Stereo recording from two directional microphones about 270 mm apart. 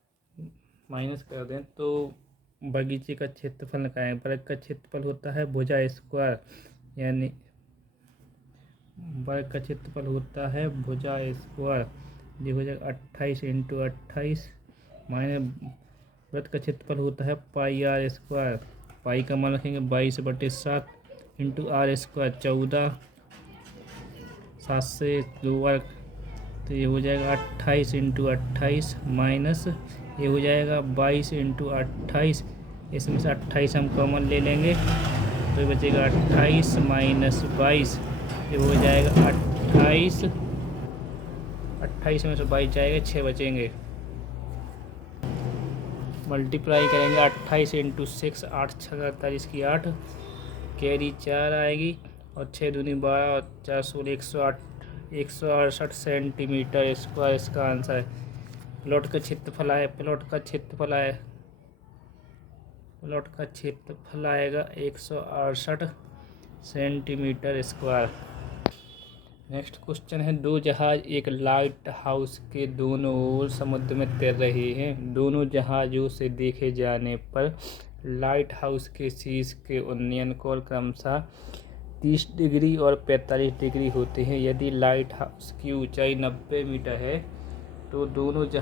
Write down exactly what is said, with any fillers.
Minus कर दें तो बगीचे का क्षेत्रफल निकालें। वर्ग का क्षेत्रफल होता है भुजा स्क्वायर, यानी वर्ग का क्षेत्रफल होता है भुजा स्क्वायर, ये हो जाएगा अट्ठाईस इंटू अट्ठाईस, माइनस वृत्त का क्षेत्रफल होता है पाई आर स्क्वायर, पाई का मान रखेंगे बाईस बटे सात इंटू आर स्क्वायर चौदह, सात से दो वर्ग तो ये हो जाएगा अट्ठाईस इंटू अट्ठाईस, माइनस ये हो जाएगा बाईस इंटू अट्ठाईस, इसमें से अट्ठाईस हम कॉमन ले लेंगे तो ये बचेगा अट्ठाईस माइनस बाईस, ये हो जाएगा अट्ठाईस, अट्ठाईस में से बाईस जाएगा, छः बचेंगे। मल्टीप्लाई करेंगे अट्ठाईस इंटू सिक्स, आठ छः अड़तालीस की आठ, कैरी चार आएगी और छः दूनी बारह और चार सोलह, एक सौ आठ एक सौ अड़सठ सेंटीमीटर स्क्वायर इसका आंसर है। प्लॉट का क्षेत्रफल आए प्लॉट का क्षेत्रफल आए प्लॉट का क्षेत्रफल आएगा एक सौ अड़सठ सेंटीमीटर स्क्वायर। नेक्स्ट क्वेश्चन है, दो जहाज एक लाइट हाउस के दोनों ओर समुद्र में तैर रहे हैं। दोनों जहाज़ों से देखे जाने पर लाइट हाउस के शीर्ष के उन्नयन कोण क्रमशः तीस डिग्री और पैंतालीस डिग्री होते हैं। यदि लाइट हाउस की ऊंचाई नब्बे मीटर है तो दोनों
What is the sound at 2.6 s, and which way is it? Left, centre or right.
Speech, right.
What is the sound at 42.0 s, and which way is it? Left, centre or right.
Speech, right.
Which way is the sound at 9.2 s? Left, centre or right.
Right.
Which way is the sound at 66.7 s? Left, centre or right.
Right.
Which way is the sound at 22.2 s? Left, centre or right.
Right.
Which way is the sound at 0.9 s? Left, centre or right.
Centre.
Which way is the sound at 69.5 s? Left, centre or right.
Centre.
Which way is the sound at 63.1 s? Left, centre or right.
Right.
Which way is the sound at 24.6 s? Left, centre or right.
Right.